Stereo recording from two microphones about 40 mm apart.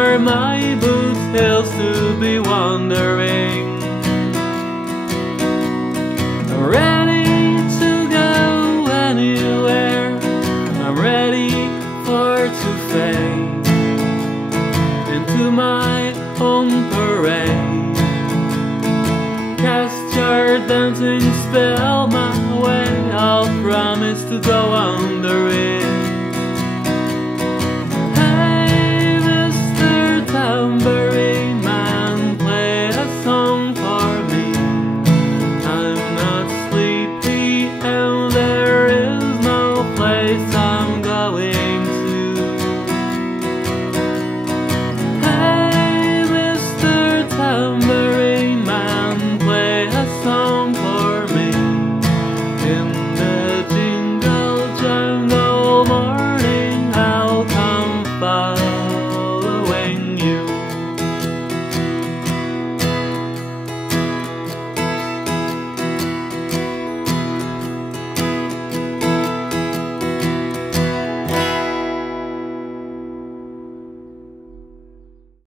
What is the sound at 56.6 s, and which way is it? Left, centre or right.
Music, left.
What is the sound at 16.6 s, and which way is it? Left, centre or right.
Music, left.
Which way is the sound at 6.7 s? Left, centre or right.
Left.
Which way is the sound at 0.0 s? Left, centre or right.
Left.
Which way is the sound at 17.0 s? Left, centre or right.
Left.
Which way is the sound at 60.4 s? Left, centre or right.
Left.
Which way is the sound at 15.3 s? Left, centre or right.
Left.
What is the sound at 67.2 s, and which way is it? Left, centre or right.
Music, centre.